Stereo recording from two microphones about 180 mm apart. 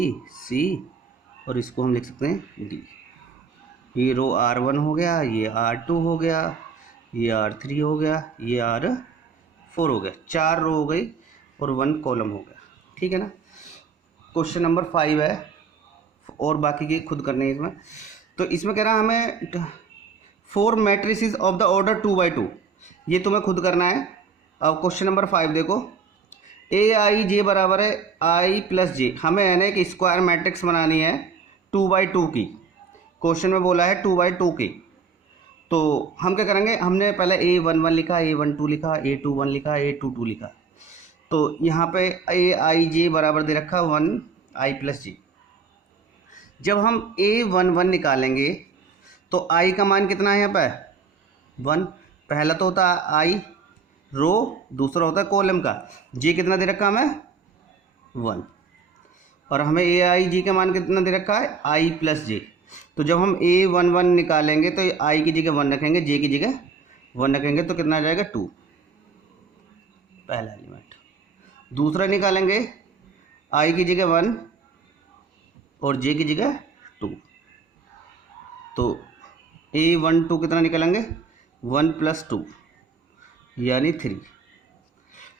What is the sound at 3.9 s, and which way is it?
Speech, 50° left (ahead or behind).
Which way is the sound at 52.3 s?
55° left (ahead or behind).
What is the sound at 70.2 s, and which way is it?
A man's voice, 40° left (ahead or behind).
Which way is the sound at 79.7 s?
45° left (ahead or behind).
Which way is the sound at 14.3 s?
35° left (ahead or behind).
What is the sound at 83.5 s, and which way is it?
A man's voice, 45° left (ahead or behind).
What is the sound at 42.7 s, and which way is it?
A man's voice, 40° left (ahead or behind).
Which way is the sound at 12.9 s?
45° left (ahead or behind).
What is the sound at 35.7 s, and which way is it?
Speech, 35° left (ahead or behind).